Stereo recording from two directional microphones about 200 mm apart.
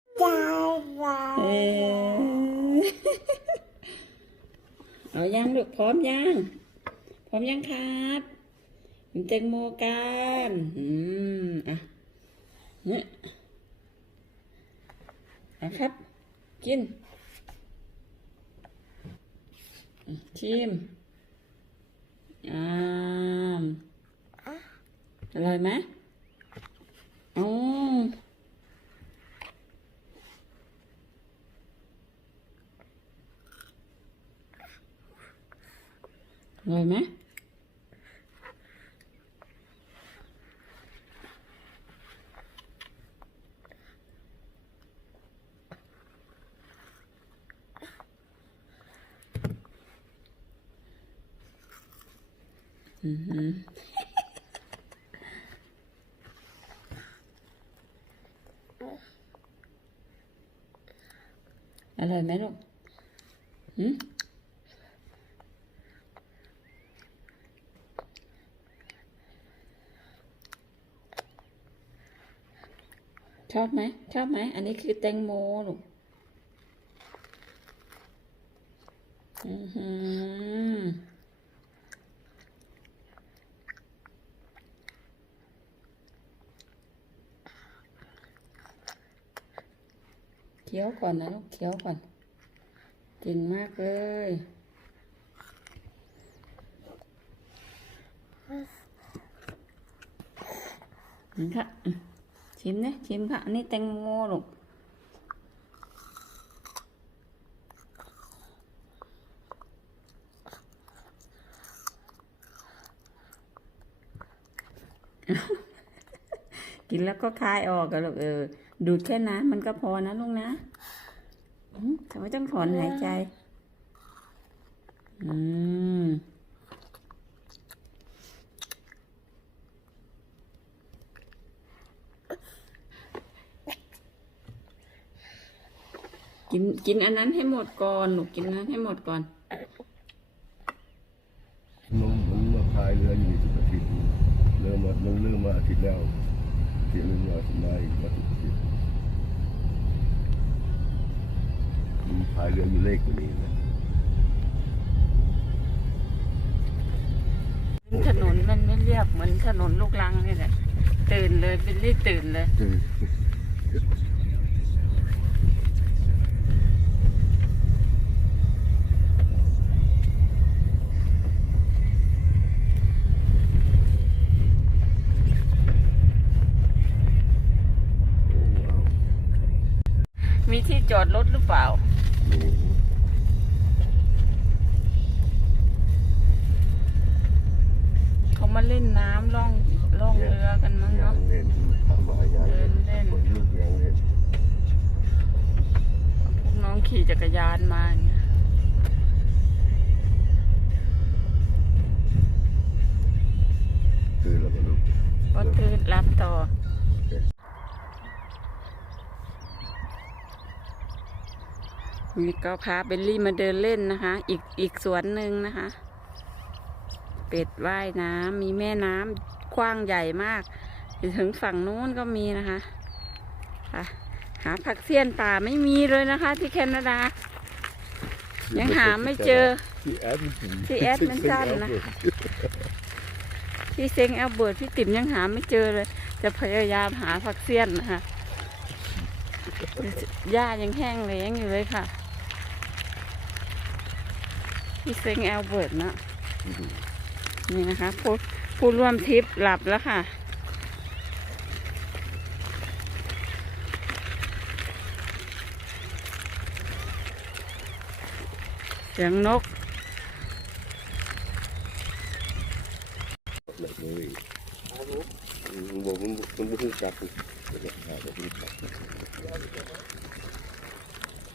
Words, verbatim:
เออเอายังลูกพร้อมยังพร้อมยังครับกินแตงโมกันอืมอ่ะเนี่ยอ่ะครับกินชิมอ่าอร่อยไหมอ๋ออร่อยไหมอือฮึอร่อยไหมลูกหืมชอบไหมชอบไหมอันนี้คือแตงโมลูกอือฮึเคี้ยวก่อนนะลูกเคี้ยวก่อนเก่งมากเลยนี่ค่ะชิมนะชิมค่ะอันนี้แตงโมลูกกินแล้วก็คายออกกันลูกเออดูดแค่น้ำมันก็พอนะลูกนะทำไมต้องถอนหายใจอืมกินกินอันนั้นให้หมดก่อนลูกกินอันนั้นให้หมดก่อนน้องมันมาพายเรืออยู่สิบอาทิตย์เริ่มมาเริ่มมาอาทิตย์แล้วที่เริ่มมาสมัยมาสิบอาทิตย์มันพายเรืออยู่เล็กกว่านี้นะถนนมันไม่เรียบเหมือนถนนลูกรังนี่แหละตื่นเลยเป็นรีบตื่นเลยมีที่จอดรถหรือเปล่าเขามาเล่นน้ำล่องล่องเรือกันมั้งเนาะเดินเล่นพวกน้องขี่จักรยานมาอย่างเงี้ยตื่นแล้วก็ลุกก็ตื่นรับต่อนี่ก็พาเบลลี่มาเดินเล่นนะคะอีกอีกสวนหนึ่งนะคะเป็ดว่ายน้ำมีแม่น้ำกว้างใหญ่มากถึงฝั่งโน้นก็มีนะคะค่ะหาผักเสี้ยนป่าไม่มีเลยนะคะที่แคนาดายังหาไม่เจอที่แอดมินตันนะที่เซงต์แอลเบิร์ตพี่ติ๋มยังหาไม่เจอเลยจะพยายามหาผักเสี้ยนนะคะหญ้ายังแห้งแล้งอยู่เลยค่ะที่เซงต์แอลเบิร์ตนะนี่นะคะผู้ผู้ร่วมทริปหลับแล้วค่ะเสียงนกบอกมันมันไม่จับ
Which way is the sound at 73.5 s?
30° right (ahead or behind).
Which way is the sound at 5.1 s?
25° right (ahead or behind).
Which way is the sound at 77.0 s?
Centre (ahead or behind).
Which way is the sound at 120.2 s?
Centre (ahead or behind).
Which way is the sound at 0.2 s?
10° left (ahead or behind).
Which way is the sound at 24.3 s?
Centre (ahead or behind).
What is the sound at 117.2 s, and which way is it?
Speech, 15° right (ahead or behind).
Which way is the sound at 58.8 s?
5° left (ahead or behind).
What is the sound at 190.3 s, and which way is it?
Vehicle, 5° right (ahead or behind).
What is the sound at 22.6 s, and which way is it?
Mantra, 30° right (ahead or behind).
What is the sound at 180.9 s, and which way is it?
Vehicle, 5° right (ahead or behind).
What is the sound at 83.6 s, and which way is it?
Chewing, centre (ahead or behind).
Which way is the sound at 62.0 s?
30° right (ahead or behind).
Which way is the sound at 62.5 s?
Centre (ahead or behind).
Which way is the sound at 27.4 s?
25° right (ahead or behind).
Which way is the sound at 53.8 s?
35° right (ahead or behind).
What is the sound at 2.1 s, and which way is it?
Humming, 25° right (ahead or behind).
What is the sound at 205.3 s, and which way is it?
Speech, 10° left (ahead or behind).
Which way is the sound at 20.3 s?
35° right (ahead or behind).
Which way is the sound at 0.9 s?
15° left (ahead or behind).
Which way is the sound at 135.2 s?
15° left (ahead or behind).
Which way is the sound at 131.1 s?
15° left (ahead or behind).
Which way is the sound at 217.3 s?
Centre (ahead or behind).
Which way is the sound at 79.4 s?
25° right (ahead or behind).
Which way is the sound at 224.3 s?
10° left (ahead or behind).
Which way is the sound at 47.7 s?
5° left (ahead or behind).